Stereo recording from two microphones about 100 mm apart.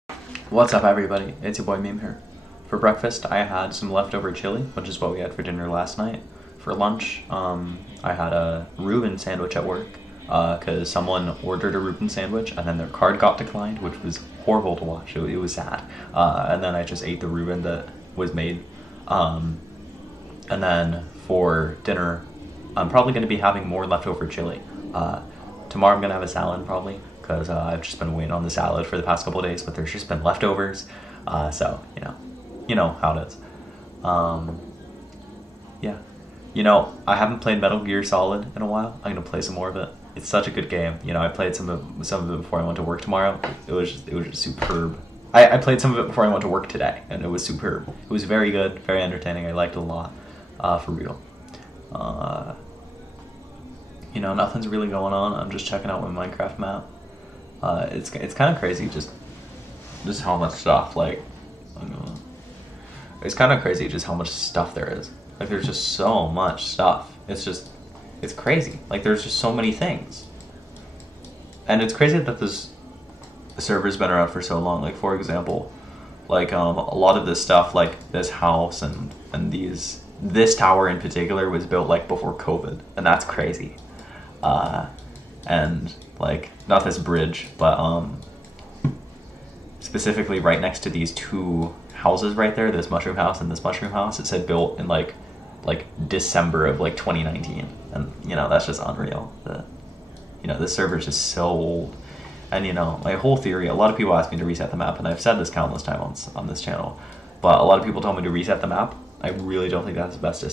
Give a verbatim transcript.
What's up everybody, it's your boy Meme here. For breakfast I had some leftover chili, which is what we had for dinner last night. For lunch, um, I had a Reuben sandwich at work, because uh, someone ordered a Reuben sandwich and then their card got declined, which was horrible to watch. It, it was sad. Uh, and then I just ate the Reuben that was made. Um, and then for dinner, I'm probably going to be having more leftover chili. Uh, tomorrow I'm going to have a salad probably, because uh, I've just been waiting on the salad for the past couple of days, but there's just been leftovers. Uh, so, you know, you know how it is. Um, yeah. You know, I haven't played Metal Gear Solid in a while. I'm going to play some more of it. It's such a good game. You know, I played some of, some of it before I went to work tomorrow. It was just, it was just superb. I, I played some of it before I went to work today, and it was superb. It was very good, very entertaining. I liked it a lot, uh, for real. Uh, you know, nothing's really going on. I'm just checking out my Minecraft map. Uh, it's it's kind of crazy, just just how much stuff, like, I don't know. It's kind of crazy just how much stuff there is. Like, there's just so much stuff. It's just, it's crazy. Like, there's just so many things. And it's crazy that this server's been around for so long. Like, for example, like, um, a lot of this stuff, like this house and, and these, this tower in particular was built, like, before COVID. And that's crazy. Uh, and, like, not this bridge, but, um, specifically right next to these two houses right there, this mushroom house and this mushroom house, it said built in, like, like December of like twenty nineteen, and you know, that's just unreal. The, you know, this server is just so old. And you know, my whole theory, a lot of people ask me to reset the map, and I've said this countless times on, on this channel, but a lot of people tell me to reset the map. I really don't think that's the best decision.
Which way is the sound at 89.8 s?
5° right (ahead or behind).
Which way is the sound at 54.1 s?
Centre (ahead or behind).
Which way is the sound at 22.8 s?
5° right (ahead or behind).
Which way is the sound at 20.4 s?
5° right (ahead or behind).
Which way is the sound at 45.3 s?
Centre (ahead or behind).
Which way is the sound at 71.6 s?
5° right (ahead or behind).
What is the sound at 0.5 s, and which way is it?
Speech, 5° right (ahead or behind).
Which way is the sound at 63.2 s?
5° right (ahead or behind).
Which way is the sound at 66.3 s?
5° right (ahead or behind).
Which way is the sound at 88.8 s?
20° left (ahead or behind).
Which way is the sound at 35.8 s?
Centre (ahead or behind).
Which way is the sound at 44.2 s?
5° right (ahead or behind).